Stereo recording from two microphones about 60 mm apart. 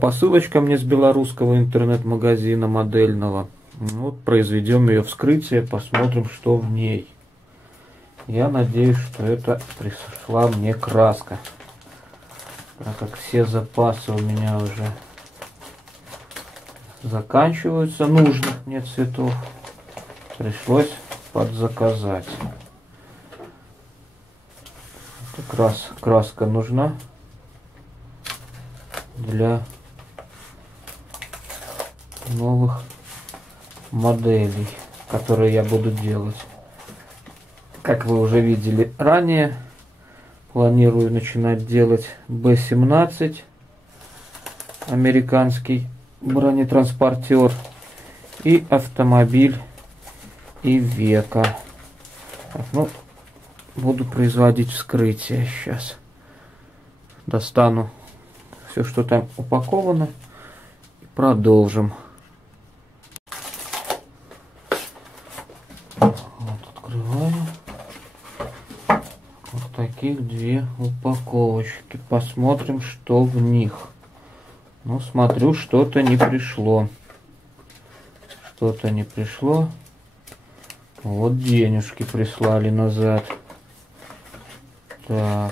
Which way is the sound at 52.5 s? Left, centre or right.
Right.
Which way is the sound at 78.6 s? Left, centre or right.
Centre.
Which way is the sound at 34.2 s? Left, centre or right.
Right.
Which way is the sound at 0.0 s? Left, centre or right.
Right.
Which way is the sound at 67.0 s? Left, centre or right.
Centre.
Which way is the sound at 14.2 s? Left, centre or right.
Centre.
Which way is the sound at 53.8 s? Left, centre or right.
Right.